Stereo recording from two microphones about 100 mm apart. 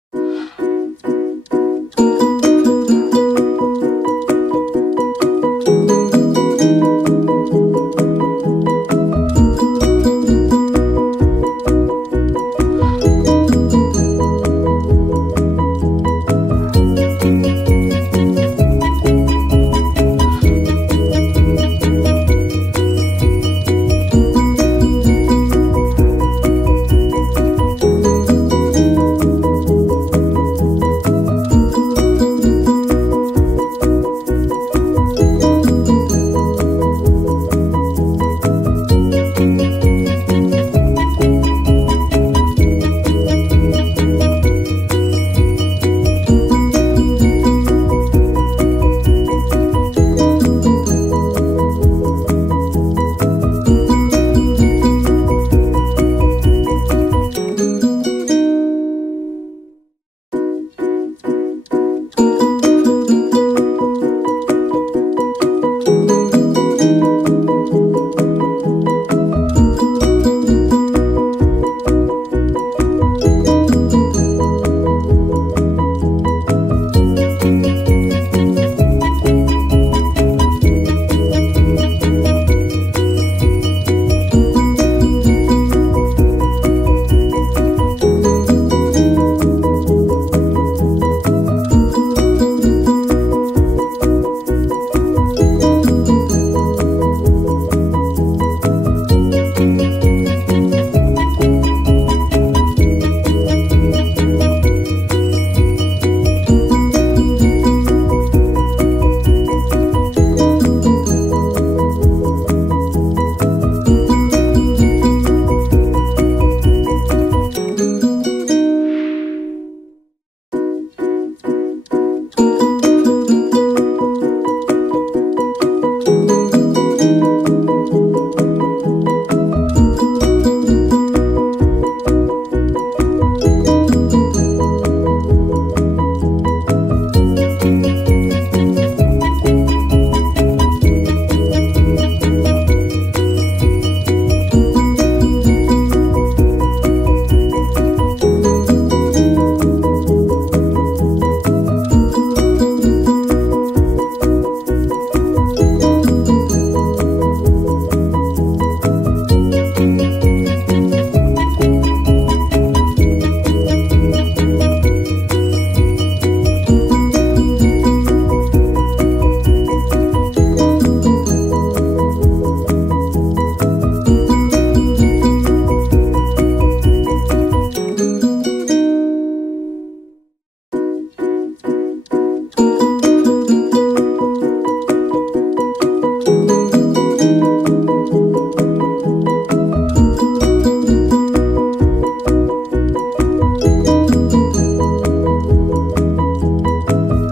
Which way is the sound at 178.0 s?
5° left (ahead or behind).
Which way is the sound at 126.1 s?
5° left (ahead or behind).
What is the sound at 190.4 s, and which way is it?
Music, centre (ahead or behind).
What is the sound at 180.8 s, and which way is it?
Music, 20° right (ahead or behind).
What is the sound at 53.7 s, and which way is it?
Music, centre (ahead or behind).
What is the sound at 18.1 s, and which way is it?
Music, centre (ahead or behind).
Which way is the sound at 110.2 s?
5° left (ahead or behind).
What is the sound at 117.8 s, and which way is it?
Music, 5° left (ahead or behind).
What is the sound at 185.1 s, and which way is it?
Music, 5° left (ahead or behind).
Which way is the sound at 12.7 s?
Centre (ahead or behind).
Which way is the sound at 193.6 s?
Centre (ahead or behind).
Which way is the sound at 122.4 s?
10° left (ahead or behind).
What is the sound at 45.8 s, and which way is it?
Music, centre (ahead or behind).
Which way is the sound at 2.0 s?
10° left (ahead or behind).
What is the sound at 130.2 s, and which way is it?
Music, 5° left (ahead or behind).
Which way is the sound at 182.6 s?
5° left (ahead or behind).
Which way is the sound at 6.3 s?
Centre (ahead or behind).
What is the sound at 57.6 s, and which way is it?
Music, 5° left (ahead or behind).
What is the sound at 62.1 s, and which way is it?
Music, 5° left (ahead or behind).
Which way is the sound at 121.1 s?
15° right (ahead or behind).